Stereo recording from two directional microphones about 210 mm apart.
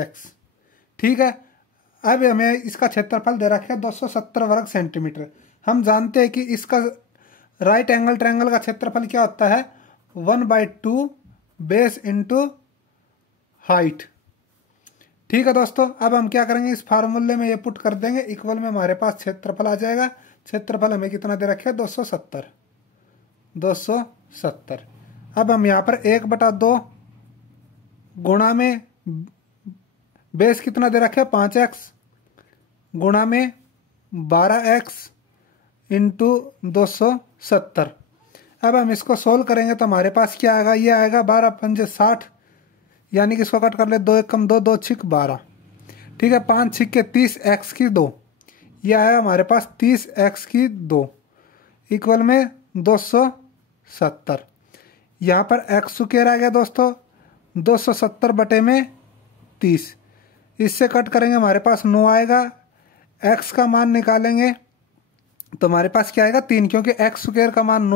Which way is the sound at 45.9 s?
45° left (ahead or behind).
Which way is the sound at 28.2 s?
45° left (ahead or behind).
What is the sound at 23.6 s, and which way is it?
Speech, 40° left (ahead or behind).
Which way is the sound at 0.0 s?
40° left (ahead or behind).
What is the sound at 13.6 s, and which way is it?
Speech, 40° left (ahead or behind).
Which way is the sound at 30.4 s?
40° left (ahead or behind).